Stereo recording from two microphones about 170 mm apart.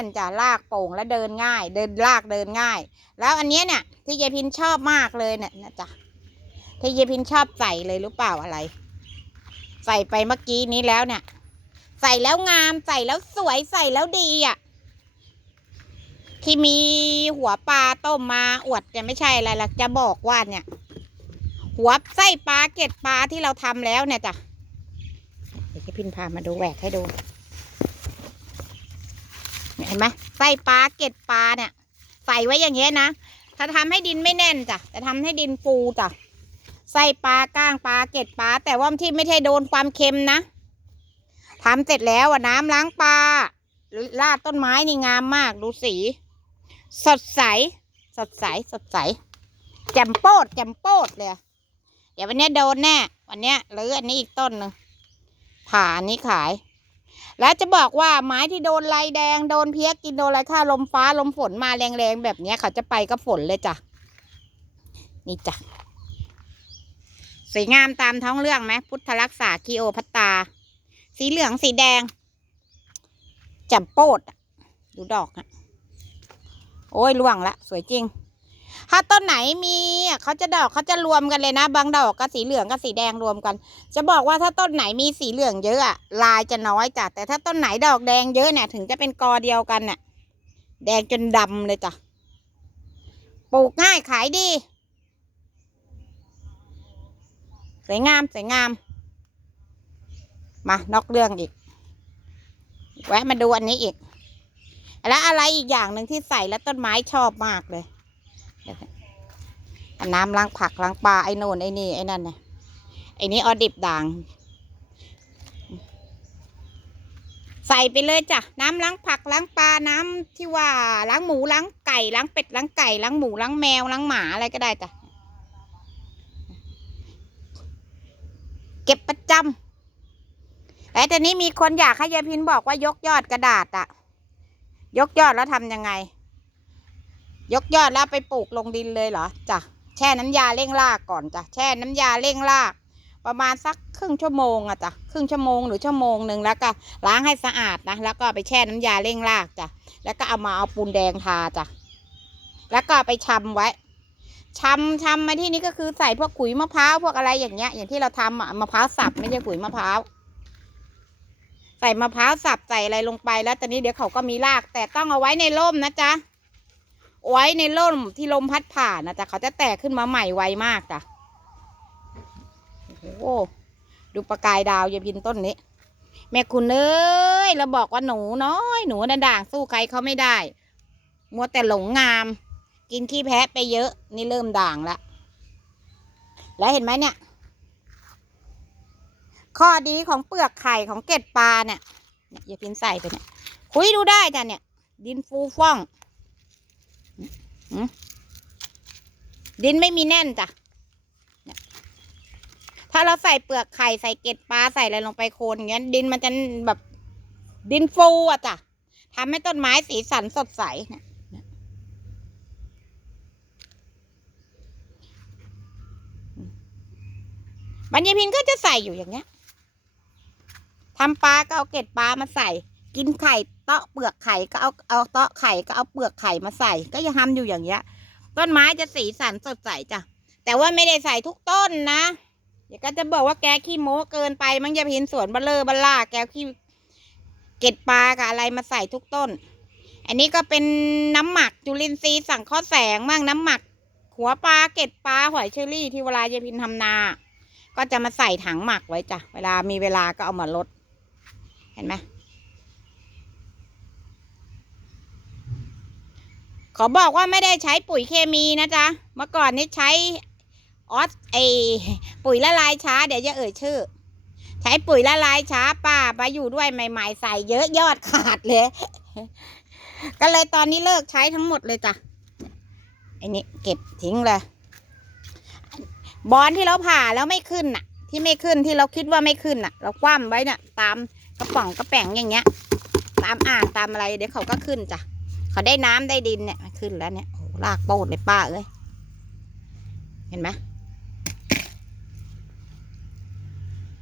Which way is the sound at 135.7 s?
5° right (ahead or behind).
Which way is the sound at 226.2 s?
15° right (ahead or behind).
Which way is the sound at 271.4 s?
30° left (ahead or behind).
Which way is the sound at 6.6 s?
10° right (ahead or behind).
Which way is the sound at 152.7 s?
5° right (ahead or behind).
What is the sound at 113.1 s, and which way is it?
A woman's voice, centre (ahead or behind).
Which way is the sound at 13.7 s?
15° left (ahead or behind).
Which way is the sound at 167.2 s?
Centre (ahead or behind).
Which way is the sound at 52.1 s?
5° left (ahead or behind).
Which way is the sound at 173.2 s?
Centre (ahead or behind).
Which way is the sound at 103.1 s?
5° left (ahead or behind).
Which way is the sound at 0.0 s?
Centre (ahead or behind).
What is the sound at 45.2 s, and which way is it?
A woman's voice, 5° left (ahead or behind).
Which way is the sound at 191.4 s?
25° left (ahead or behind).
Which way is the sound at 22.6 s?
5° left (ahead or behind).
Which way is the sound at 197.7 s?
Centre (ahead or behind).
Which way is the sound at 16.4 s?
Centre (ahead or behind).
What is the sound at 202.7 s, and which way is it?
Speech, 10° right (ahead or behind).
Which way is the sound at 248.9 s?
5° left (ahead or behind).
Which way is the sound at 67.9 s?
5° left (ahead or behind).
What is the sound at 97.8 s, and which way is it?
Speech, 10° right (ahead or behind).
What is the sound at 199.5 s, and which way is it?
Speech, 5° right (ahead or behind).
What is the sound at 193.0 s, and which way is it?
Speech, 15° left (ahead or behind).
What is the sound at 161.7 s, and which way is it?
A woman's voice, 10° left (ahead or behind).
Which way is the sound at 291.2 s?
50° left (ahead or behind).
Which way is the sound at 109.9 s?
Centre (ahead or behind).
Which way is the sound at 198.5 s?
5° left (ahead or behind).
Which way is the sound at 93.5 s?
10° right (ahead or behind).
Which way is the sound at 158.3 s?
10° left (ahead or behind).